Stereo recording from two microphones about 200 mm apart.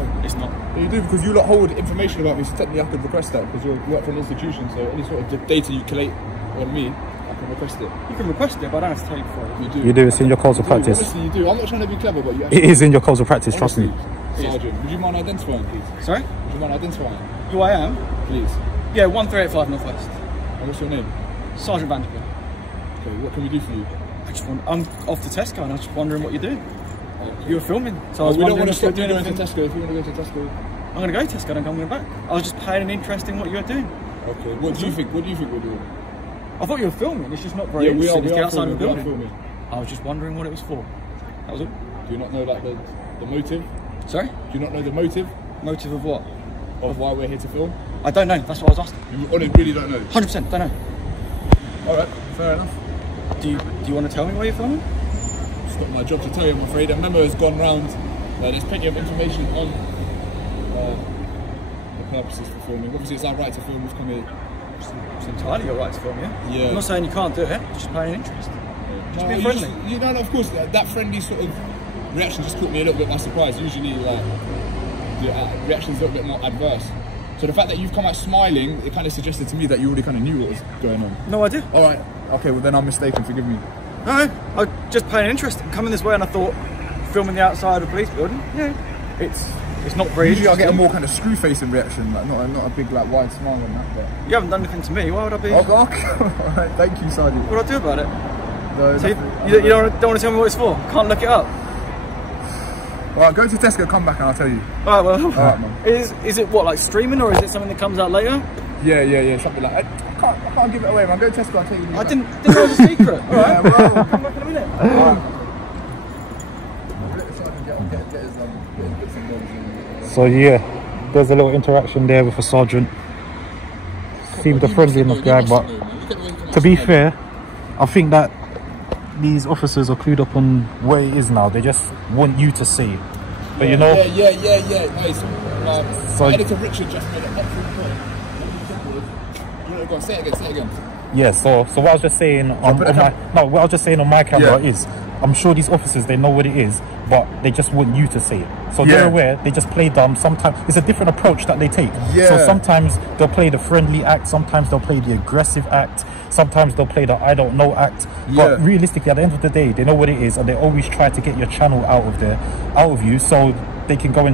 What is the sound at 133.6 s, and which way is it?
Speech, 35° right (ahead or behind).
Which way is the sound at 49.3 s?
35° right (ahead or behind).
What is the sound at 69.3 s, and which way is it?
Speech, 35° right (ahead or behind).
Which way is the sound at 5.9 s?
30° right (ahead or behind).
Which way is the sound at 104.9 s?
5° left (ahead or behind).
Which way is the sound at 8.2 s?
5° left (ahead or behind).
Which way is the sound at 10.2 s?
15° right (ahead or behind).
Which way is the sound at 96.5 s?
90° right.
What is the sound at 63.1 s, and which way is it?
Speech, 35° right (ahead or behind).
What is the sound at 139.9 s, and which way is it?
Speech, 35° right (ahead or behind).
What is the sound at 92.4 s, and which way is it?
Speech, 90° right.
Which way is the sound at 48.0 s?
Centre (ahead or behind).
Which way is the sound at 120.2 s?
10° right (ahead or behind).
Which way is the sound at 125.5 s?
30° right (ahead or behind).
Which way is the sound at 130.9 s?
25° right (ahead or behind).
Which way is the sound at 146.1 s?
35° right (ahead or behind).